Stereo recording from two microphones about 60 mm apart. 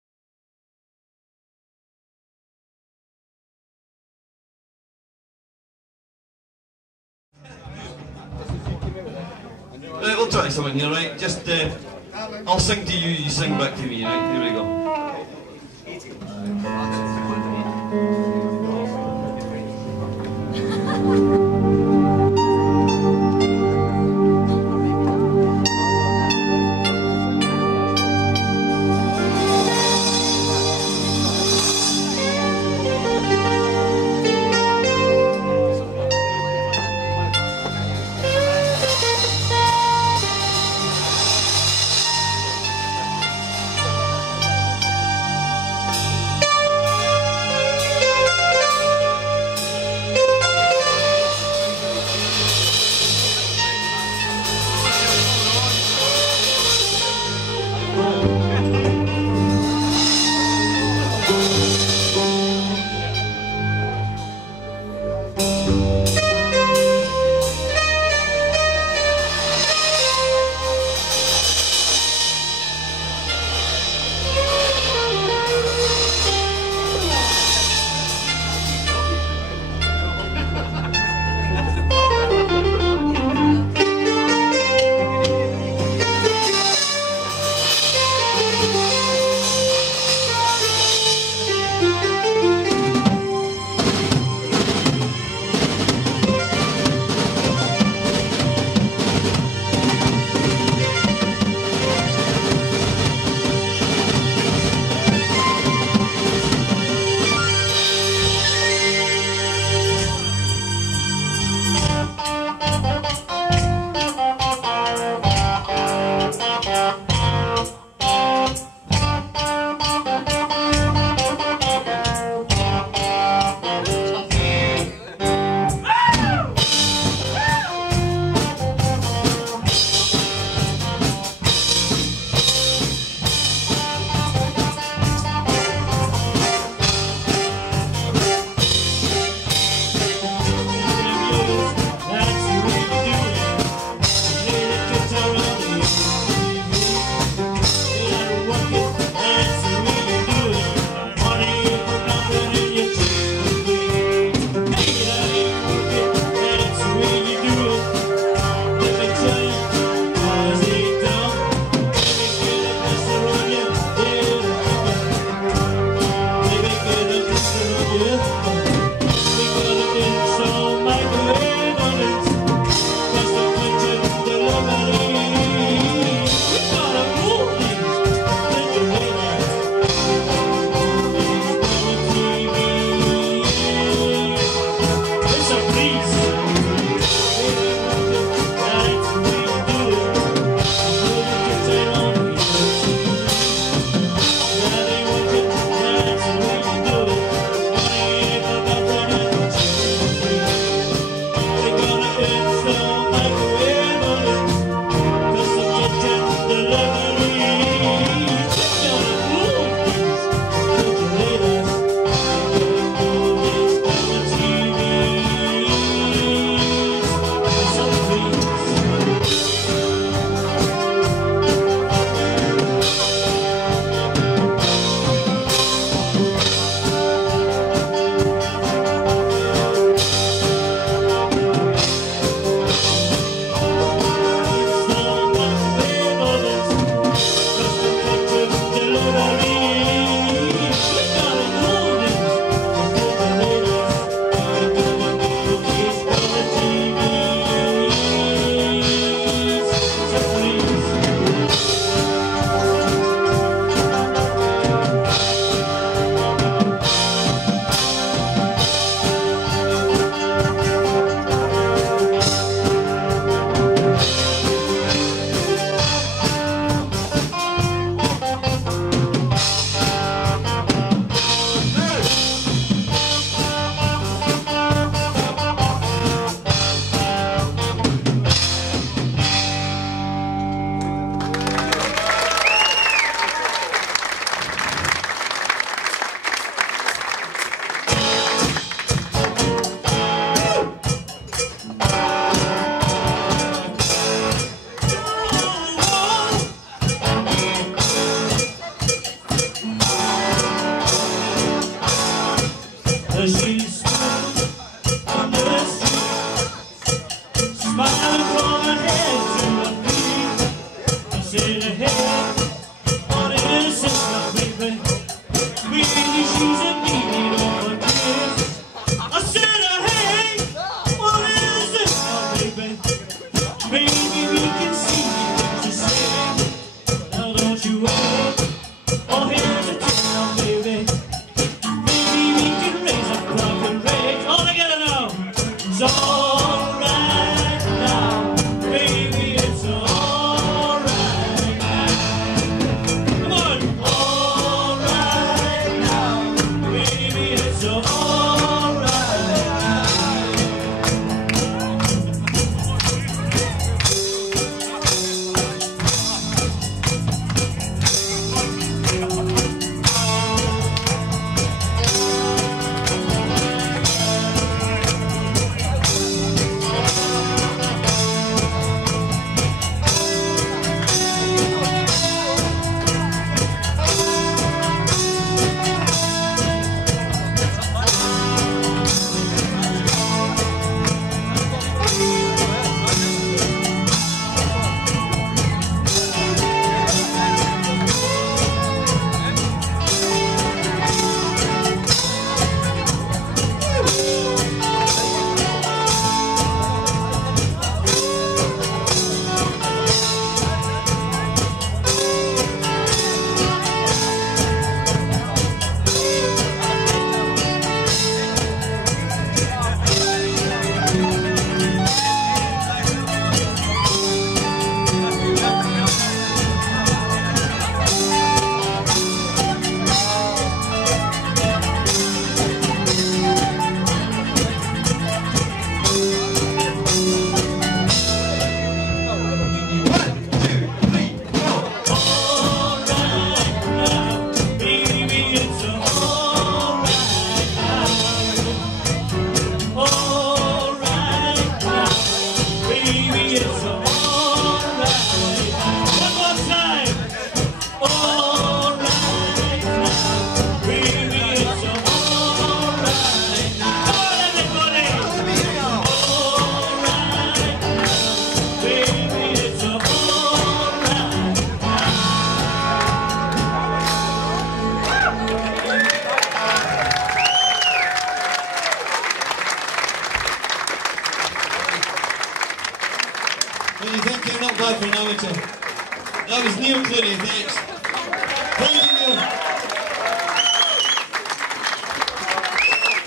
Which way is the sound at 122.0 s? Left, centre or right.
Right.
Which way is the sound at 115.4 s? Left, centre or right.
Right.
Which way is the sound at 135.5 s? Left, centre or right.
Right.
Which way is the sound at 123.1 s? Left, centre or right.
Right.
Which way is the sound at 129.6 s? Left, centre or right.
Right.